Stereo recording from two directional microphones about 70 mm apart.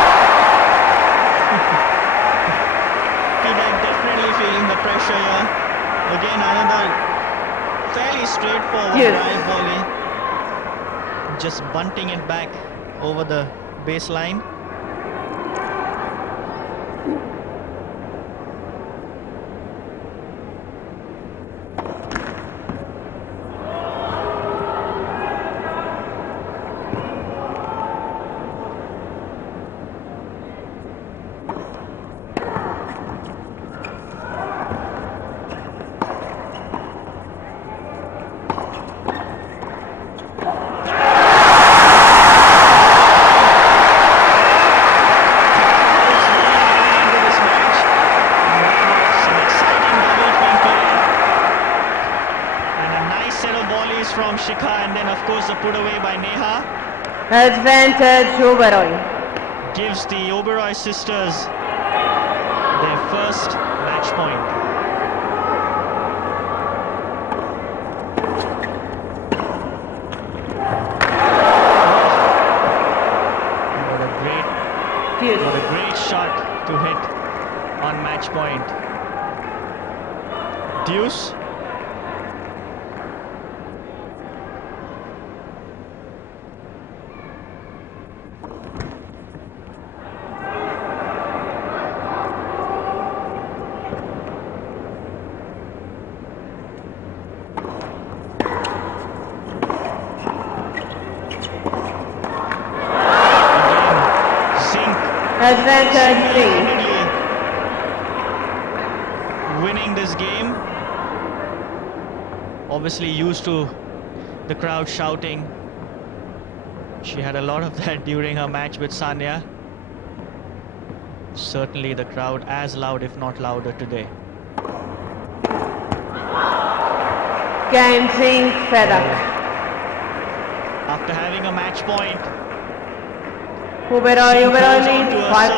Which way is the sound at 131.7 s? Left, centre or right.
Right.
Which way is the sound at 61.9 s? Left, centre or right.
Right.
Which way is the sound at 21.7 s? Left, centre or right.
Right.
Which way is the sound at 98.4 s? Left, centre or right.
Right.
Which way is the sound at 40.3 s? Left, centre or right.
Right.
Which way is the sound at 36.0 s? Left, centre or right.
Right.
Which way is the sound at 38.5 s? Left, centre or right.
Right.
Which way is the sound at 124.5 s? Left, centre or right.
Right.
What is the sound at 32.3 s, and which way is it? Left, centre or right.
Slam, right.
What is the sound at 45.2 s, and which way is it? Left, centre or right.
Applause, right.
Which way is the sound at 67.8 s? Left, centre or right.
Right.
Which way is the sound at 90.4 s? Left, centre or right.
Right.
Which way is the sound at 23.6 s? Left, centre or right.
Right.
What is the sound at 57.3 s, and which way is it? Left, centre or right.
A man's voice, right.